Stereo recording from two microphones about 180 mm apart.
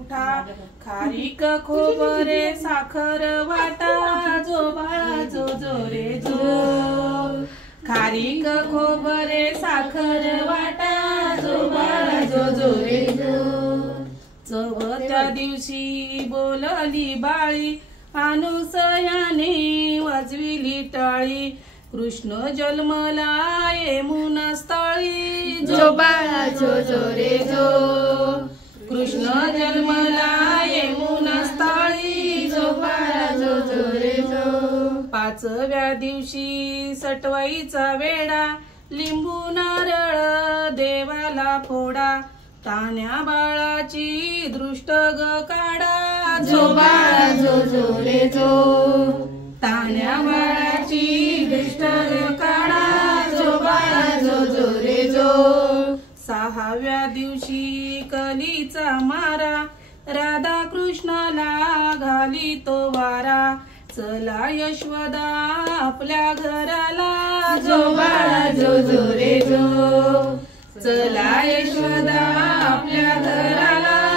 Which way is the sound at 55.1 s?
Centre (ahead or behind).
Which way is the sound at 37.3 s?
5° right (ahead or behind).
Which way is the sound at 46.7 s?
25° left (ahead or behind).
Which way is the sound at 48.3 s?
5° left (ahead or behind).